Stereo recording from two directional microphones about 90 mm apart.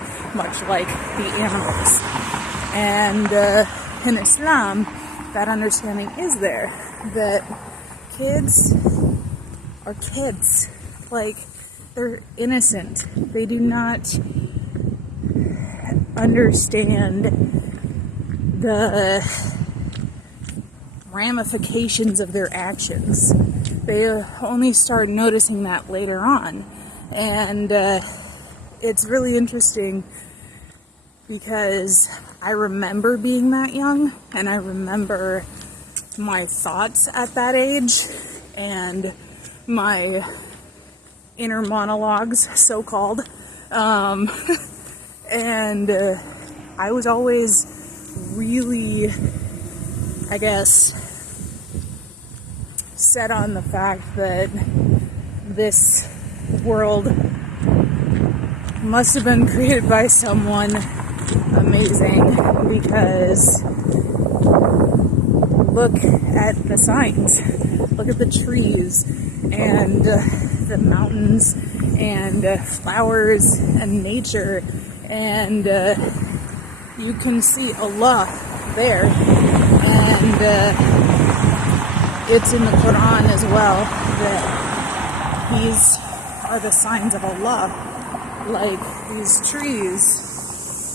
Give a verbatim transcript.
much like the animals. And uh, in Islam, that understanding is there, that kids are kids. Like, they're innocent. They do not understand the ramifications of their actions. They only start noticing that later on. And uh, it's really interesting because I remember being that young, and I remember my thoughts at that age, and my inner monologues, so-called. Um, and uh, I was always really, I guess, set on the fact that this world must have been created by someone amazing, because look at the signs, look at the trees and uh, the mountains and uh, flowers and nature, and uh, you can see Allah there, and uh, it's in the Quran as well that these are the signs of Allah, like these trees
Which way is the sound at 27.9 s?
45° left (ahead or behind).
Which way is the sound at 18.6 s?
30° left (ahead or behind).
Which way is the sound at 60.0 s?
40° left (ahead or behind).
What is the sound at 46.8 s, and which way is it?
Speech, 35° left (ahead or behind).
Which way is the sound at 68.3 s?
40° left (ahead or behind).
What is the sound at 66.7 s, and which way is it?
Speech, 20° left (ahead or behind).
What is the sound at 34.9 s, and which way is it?
Speech, 45° left (ahead or behind).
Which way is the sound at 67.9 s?
40° left (ahead or behind).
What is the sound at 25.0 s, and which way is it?
Speech, 85° left.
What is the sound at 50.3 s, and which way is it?
Speech, 40° left (ahead or behind).